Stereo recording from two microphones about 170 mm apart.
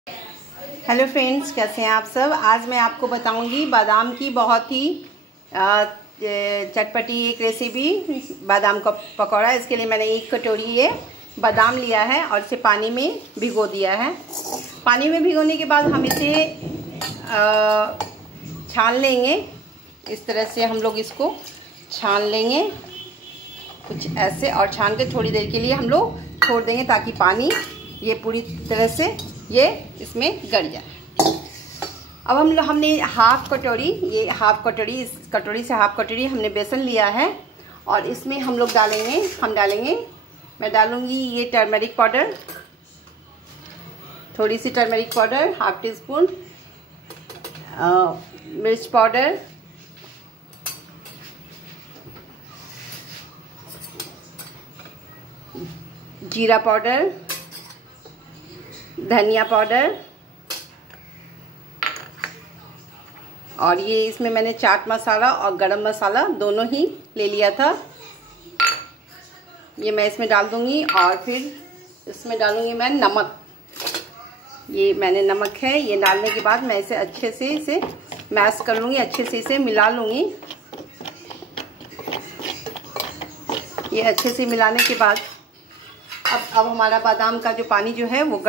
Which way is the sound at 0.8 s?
20° left (ahead or behind).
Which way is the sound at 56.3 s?
10° left (ahead or behind).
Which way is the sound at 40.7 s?
15° left (ahead or behind).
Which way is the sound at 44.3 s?
15° left (ahead or behind).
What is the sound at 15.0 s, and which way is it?
A woman's voice, 15° left (ahead or behind).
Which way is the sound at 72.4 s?
10° left (ahead or behind).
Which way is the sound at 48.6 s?
10° left (ahead or behind).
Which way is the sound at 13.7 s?
30° right (ahead or behind).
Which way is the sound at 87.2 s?
5° left (ahead or behind).